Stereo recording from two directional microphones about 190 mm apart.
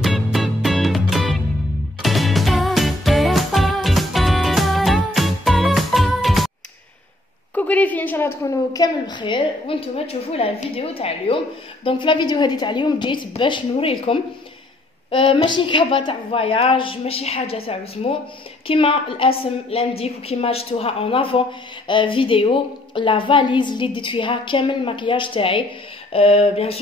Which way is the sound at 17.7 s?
30° left (ahead or behind).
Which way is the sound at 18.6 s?
30° left (ahead or behind).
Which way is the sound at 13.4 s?
30° left (ahead or behind).